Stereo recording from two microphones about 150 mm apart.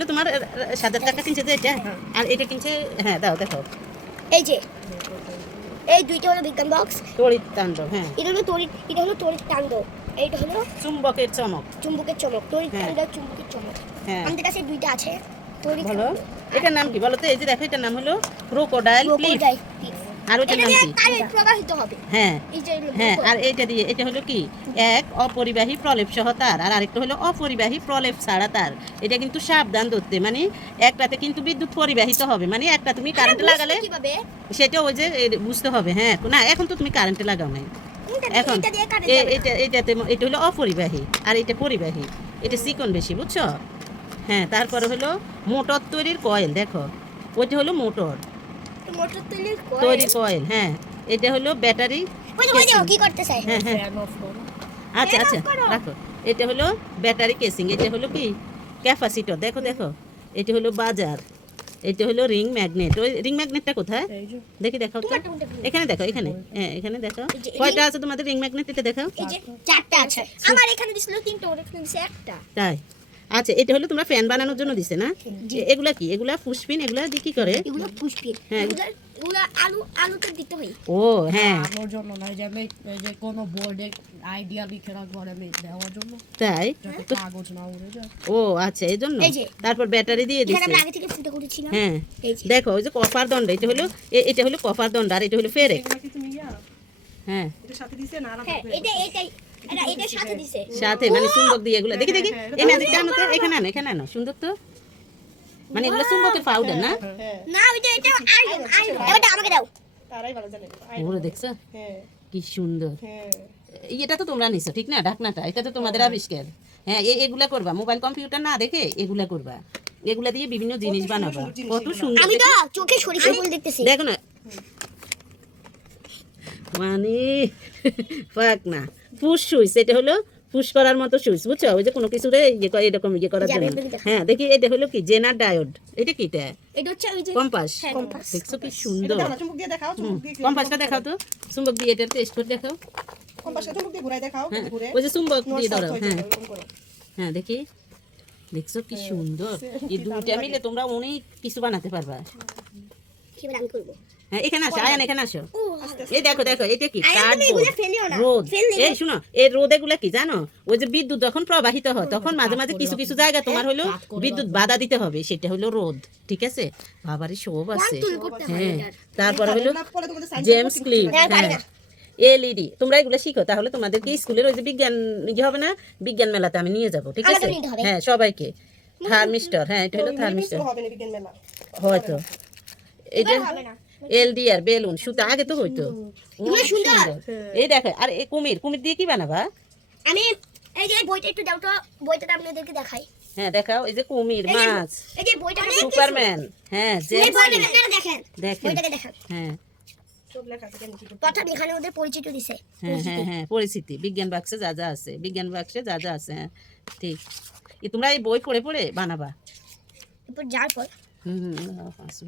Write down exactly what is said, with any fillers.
তোমার সাজার টাকা কিনছে যে এটা আর এটা কিনছে হ্যাঁ দাও দেখো এই যে এই দুইটা হলো বিজ্ঞান বক্স তড়িৎ তাণ্ডব হ্যাঁ এটা হলো তড়িৎ এটা হলো তড়িৎ তাণ্ডব এইটা হলো চুম্বকের চমক চুম্বকের চমক তড়িৎ তাণ্ডব চুম্বকের চমক হ্যাঁ আমাদের কাছে দুইটা আছে তড়িৎ বলো এটার নাম কি বলো তো এই যে দেখো এটার নাম হলো ক্রোকোডাইল ক্লিপ আর ওটার নাম কি কারেন্ট প্রবাহিত হবে হ্যাঁ হ্যাঁ আর এইটা দিয়ে এটা হলো কি এক অপরিবাহী প্রলেপ সহ তার আর আরেকটা হলো অপরিবাহী প্রলেপ ছাড়া তার এটা কিন্তু সাবধান ধরতে মানে একটাতে কিন্তু বিদ্যুৎ পরিবাহিত হবে মানে একটা তুমি কারেন্টে লাগালে সেটা ওই যে বুঝতে হবে হ্যাঁ না এখন তো তুমি কারেন্টে লাগাও নাই এখন এটা এটাতে এটা হলো অপরিবাহী আর এটা পরিবাহী এটা চিকন বেশি বুঝছো হ্যাঁ তারপরে হলো মোটর তৈরির কয়েল দেখো ওইটা হলো মোটর মোটর তৈরির কয়েল তৈরি কয়েল হ্যাঁ এটা হলো ব্যাটারি ওই যে কি করতে চাই হ্যাঁ হ্যাঁ আচ্ছা আচ্ছা রাখো এটা হলো ব্যাটারি কেসিং এটা হলো কি ক্যাপাসিটর দেখো দেখো এটা হলো বাজার এটা হলো রিং ম্যাগনেট ওই রিং ম্যাগনেটটা কোথায় দেখি দেখাও তো এখানে দেখো এখানে হ্যাঁ এখানে দেখো কয়টা আছে তোমাদের রিং ম্যাগনেট এটা দেখাও এই যে চারটা আছে আমার এখানে দিছিল তিনটা ওর এখানে দিছে একটা তাই আচ্ছা এটা হলো তোমরা ফ্যান বানানোর জন্য দিছে না এগুলা কি এগুলা পুষ্পিন এগুলা দি কি করে এগুলা পুষ্পিন হ্যাঁ এগুলা আলু আলুতে দিতে হয় ও হ্যাঁ আমার জন্য না যে আমি যে কোন বোর্ডে আইডিয়া লিখে রাখবো আমি দেওয়ার জন্য তাই তো কাগজ না উড়ে যায় ও আচ্ছা এই জন্য তারপর ব্যাটারি দিয়ে দিছে আমরা আগে থেকে ফুটো করেছিলাম হ্যাঁ দেখো ওই যে কপার দণ্ড এটা হলো এটা হলো কপার দণ্ড আর এটা হলো ফেরেক হ্যাঁ এটা সাথে দিছে না আর এটা এটাই এটা এটা সাথে দিছে সাথে মানে চুম্বক দিয়ে এগুলা দেখি দেখি এই ম্যাজিকটা আনো তো এখানে আনো এখানে আনো সুন্দর তো মানে এগুলা চুম্বকের পাউডার না না ওইটা এটা আয়রন আয়রন এটা আমাকে দাও তারাই ভালো জানে ওরে দেখছো হ্যাঁ কি সুন্দর হ্যাঁ এটা তো তোমরা নিছো ঠিক না ঢাকনাটা এটা তো তোমাদের আবিষ্কার হ্যাঁ এগুলা করবা মোবাইল কম্পিউটার না দেখে এগুলা করবা এগুলা দিয়ে বিভিন্ন জিনিস বানাবা কত সুন্দর আমি তো চোখে সরিষা ফুল দেখতেছি দেখো না মানে ফাক না পুশ সুইচ এটা হলো পুশ করার মতো সুইচ বুঝছো ওই যে কোনো কিছুরে ইয়ে করে এরকম ইয়ে করার জন্য হ্যাঁ দেখি এটা হলো কি জেনার ডায়োড এটা কি এটা এটা হচ্ছে ওই যে কম্পাস কম্পাস দেখছো কি সুন্দর চুম্বক দিয়ে দেখাও চুম্বক দিয়ে কম্পাসটা দেখাও তো চুম্বক দিয়ে এটা টেস্ট করে দেখাও কম্পাসটা চুম্বক দিয়ে ঘুরাই দেখাও ঘুরে ওই যে চুম্বক দিয়ে ধরো হ্যাঁ হ্যাঁ দেখি দেখছো কি সুন্দর এই দুটো মিলে তোমরা অনেক কিছু বানাতে পারবা কিভাবে আমি করব হ্যাঁ এখানে আসো আয়ান এখানে আসো এই দেখো দেখো এটা কি রোদ এই শুনো এই রোদেগুলা কি জানো ওই যে বিদ্যুৎ যখন প্রবাহিত হয় তখন মাঝে মাঝে কিছু কিছু জায়গা তোমার হলো বিদ্যুৎ বাধা দিতে হবে সেটা হলো রোদ ঠিক আছে বাবারই সব আছে হ্যাঁ তারপর হলো জেমস ক্লিপ হ্যাঁ এলইডি তোমরা এগুলো শিখো তাহলে তোমাদেরকে স্কুলের ওই যে বিজ্ঞান কি হবে না বিজ্ঞান মেলাতে আমি নিয়ে যাব ঠিক আছে হ্যাঁ সবাইকে থার্মিস্টর হ্যাঁ এটা হলো থার্মিস্টর হয়তো এটা এলডিআর বেলুন সুতা আগে তো হইতো সুন্দর এই দেখো আর এই কুমির কুমির দিয়ে কি বানাবা আমি এই যে বইটা একটু দাও তো বইটা আপনাদেরকে দেখাই হ্যাঁ দেখাও এই যে কুমির মাছ এই যে বইটা সুপারম্যান হ্যাঁ জেমস দেখেন দেখেন বইটাকে দেখান হ্যাঁ সব লেখা আছে কেন কি প্রথম এখানে ওদের পরিচিত দিছে হ্যাঁ হ্যাঁ হ্যাঁ পরিচিতি বিজ্ঞান বাক্সে যা যা আছে বিজ্ঞান বাক্সে যা যা আছে হ্যাঁ ঠিক এই তোমরা এই বই পড়ে পড়ে বানাবা এরপর যার পর হুম হুম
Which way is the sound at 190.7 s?
70° right (ahead or behind).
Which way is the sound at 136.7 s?
90° right.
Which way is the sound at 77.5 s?
20° right (ahead or behind).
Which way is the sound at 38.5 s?
85° right.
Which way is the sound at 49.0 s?
70° right (ahead or behind).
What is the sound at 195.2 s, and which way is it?
A woman's voice, 65° right (ahead or behind).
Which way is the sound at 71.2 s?
90° right.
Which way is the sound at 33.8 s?
75° right (ahead or behind).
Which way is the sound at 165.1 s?
10° left (ahead or behind).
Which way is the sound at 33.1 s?
65° right (ahead or behind).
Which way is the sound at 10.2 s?
60° right (ahead or behind).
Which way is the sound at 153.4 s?
65° right (ahead or behind).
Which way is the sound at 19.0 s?
55° right (ahead or behind).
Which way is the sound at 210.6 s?
90° right.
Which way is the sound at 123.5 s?
55° right (ahead or behind).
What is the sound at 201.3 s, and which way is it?
A woman's voice, 90° right.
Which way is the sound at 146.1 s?
60° right (ahead or behind).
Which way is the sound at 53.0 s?
70° right (ahead or behind).